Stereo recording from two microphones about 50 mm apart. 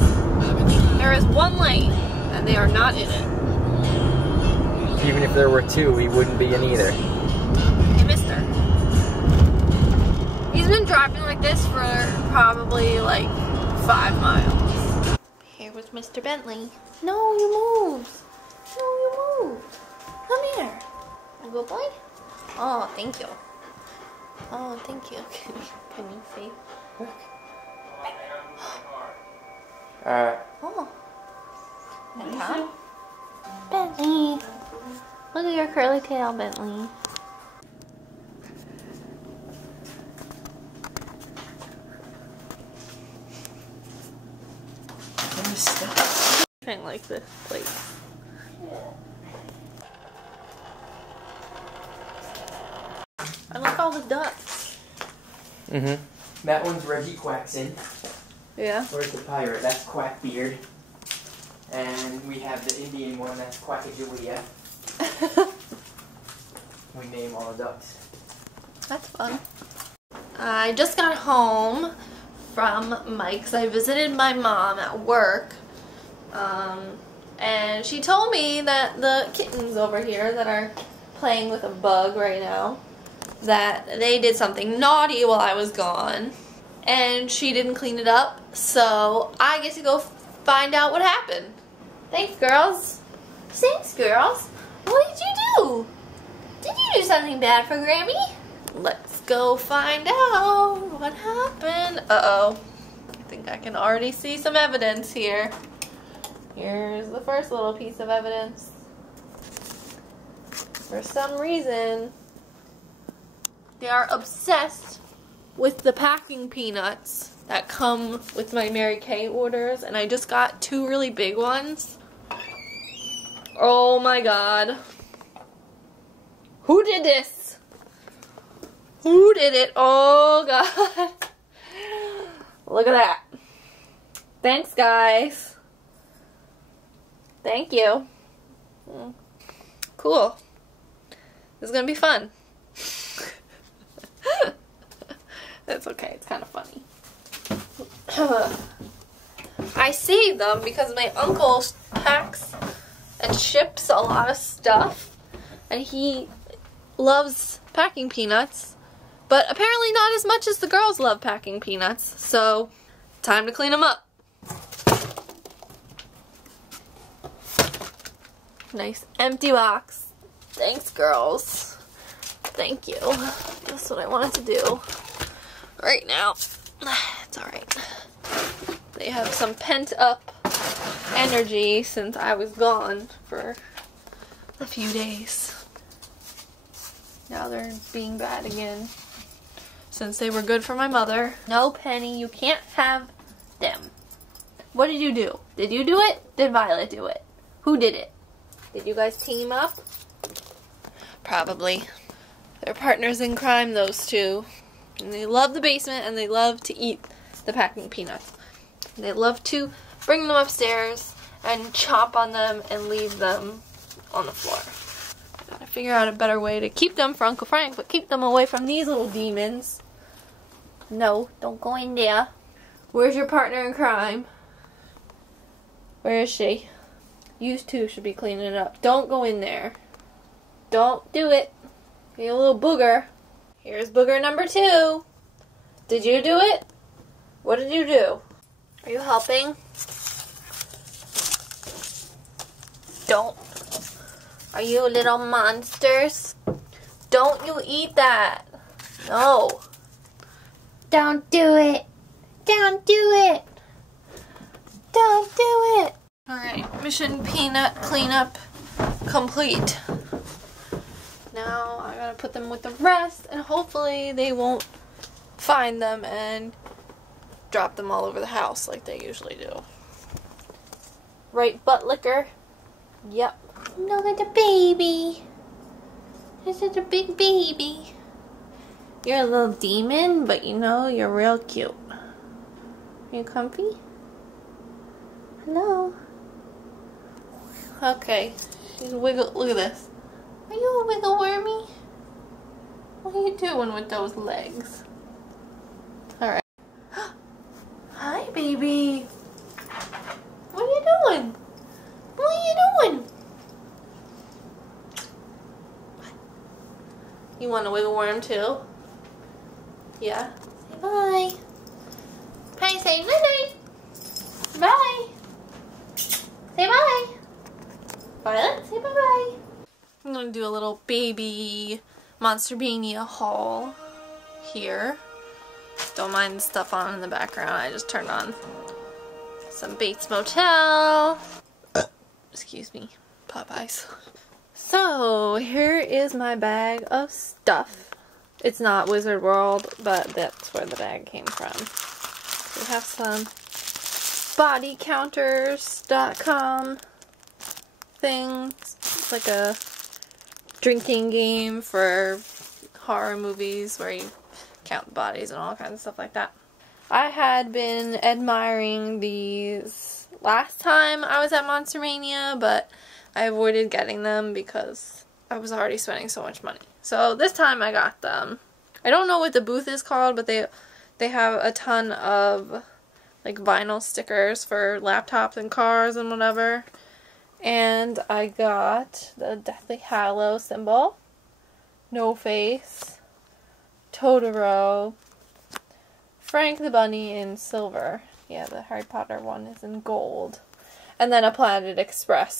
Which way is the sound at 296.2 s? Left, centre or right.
Right.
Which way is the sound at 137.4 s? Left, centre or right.
Right.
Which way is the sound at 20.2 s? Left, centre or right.
Right.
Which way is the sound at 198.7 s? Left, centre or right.
Right.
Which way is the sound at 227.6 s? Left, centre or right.
Right.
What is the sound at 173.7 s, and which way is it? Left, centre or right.
Speech, right.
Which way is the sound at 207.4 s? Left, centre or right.
Left.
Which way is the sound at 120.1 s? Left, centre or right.
Centre.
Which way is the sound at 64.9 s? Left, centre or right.
Right.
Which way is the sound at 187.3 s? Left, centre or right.
Left.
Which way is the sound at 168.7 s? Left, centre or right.
Right.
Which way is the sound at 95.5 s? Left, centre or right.
Centre.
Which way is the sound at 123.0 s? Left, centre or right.
Left.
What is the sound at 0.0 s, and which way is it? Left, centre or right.
Music, left.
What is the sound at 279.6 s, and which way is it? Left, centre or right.
Speech, right.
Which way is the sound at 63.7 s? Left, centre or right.
Right.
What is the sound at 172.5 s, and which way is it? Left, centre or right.
A woman's voice, right.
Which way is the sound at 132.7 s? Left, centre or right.
Right.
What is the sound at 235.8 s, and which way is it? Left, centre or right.
A woman's voice, centre.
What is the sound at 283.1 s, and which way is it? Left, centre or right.
A woman's voice, right.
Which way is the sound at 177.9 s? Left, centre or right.
Centre.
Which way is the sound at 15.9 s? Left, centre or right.
Centre.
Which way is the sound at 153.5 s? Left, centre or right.
Centre.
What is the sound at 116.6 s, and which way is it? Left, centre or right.
Speech, centre.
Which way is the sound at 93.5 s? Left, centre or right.
Right.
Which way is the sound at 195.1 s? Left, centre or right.
Right.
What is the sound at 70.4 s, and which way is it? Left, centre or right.
A woman's voice, centre.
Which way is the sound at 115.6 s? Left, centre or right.
Right.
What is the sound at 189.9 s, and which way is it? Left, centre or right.
A woman's voice, centre.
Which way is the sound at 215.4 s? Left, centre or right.
Left.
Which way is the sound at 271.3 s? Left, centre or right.
Right.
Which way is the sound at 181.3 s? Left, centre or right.
Centre.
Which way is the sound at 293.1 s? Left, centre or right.
Centre.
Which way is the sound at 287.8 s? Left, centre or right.
Right.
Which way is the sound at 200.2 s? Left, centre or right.
Right.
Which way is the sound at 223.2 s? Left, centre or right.
Right.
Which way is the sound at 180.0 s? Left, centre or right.
Centre.